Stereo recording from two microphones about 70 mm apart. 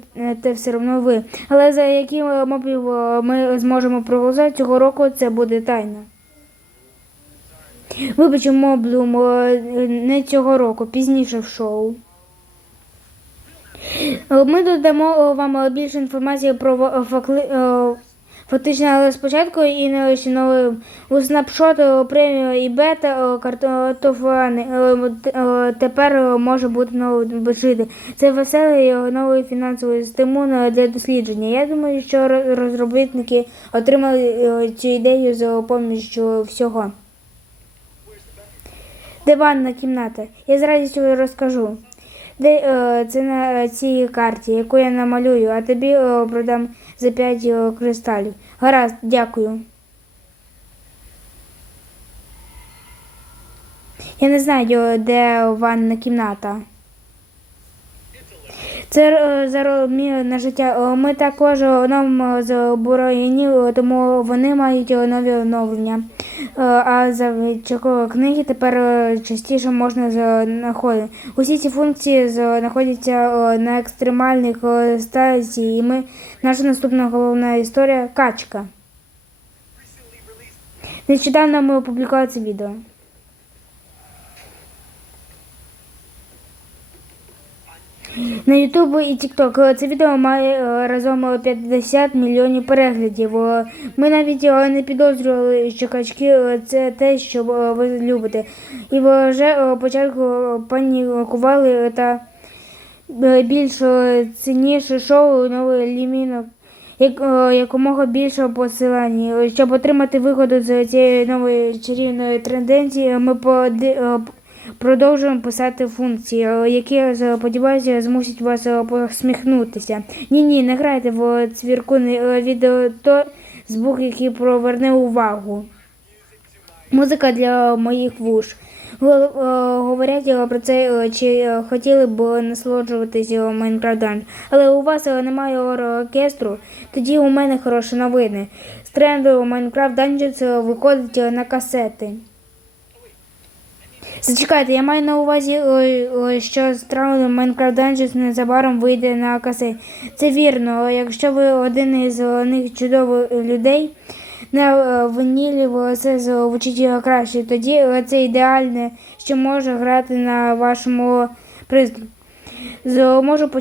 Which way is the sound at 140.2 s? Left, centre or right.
Right.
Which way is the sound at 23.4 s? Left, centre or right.
Right.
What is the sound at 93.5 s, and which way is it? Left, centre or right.
A woman's voice, right.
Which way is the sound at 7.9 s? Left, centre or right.
Right.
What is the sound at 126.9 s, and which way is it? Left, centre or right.
Speech, right.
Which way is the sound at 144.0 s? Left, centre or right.
Right.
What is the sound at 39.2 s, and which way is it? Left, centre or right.
Speech, right.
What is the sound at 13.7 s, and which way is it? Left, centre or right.
A woman's voice, right.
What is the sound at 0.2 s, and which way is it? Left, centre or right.
A woman's voice, right.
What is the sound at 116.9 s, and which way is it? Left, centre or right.
Speech, right.